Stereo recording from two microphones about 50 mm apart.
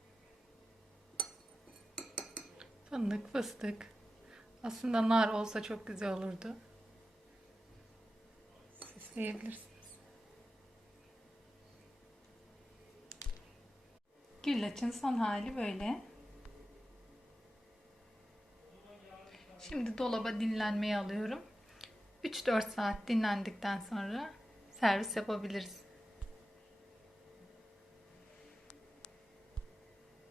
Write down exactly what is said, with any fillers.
Fındık, fıstık. Aslında nar olsa çok güzel olurdu. Süsleyebilirsiniz. Güllaçın son hali böyle. Şimdi dolaba dinlenmeye alıyorum. üç dört saat dinlendikten sonra servis yapabiliriz.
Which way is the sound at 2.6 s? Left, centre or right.
Centre.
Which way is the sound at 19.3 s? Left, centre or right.
Centre.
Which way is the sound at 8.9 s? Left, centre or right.
Right.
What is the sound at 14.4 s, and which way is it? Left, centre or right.
A woman's voice, centre.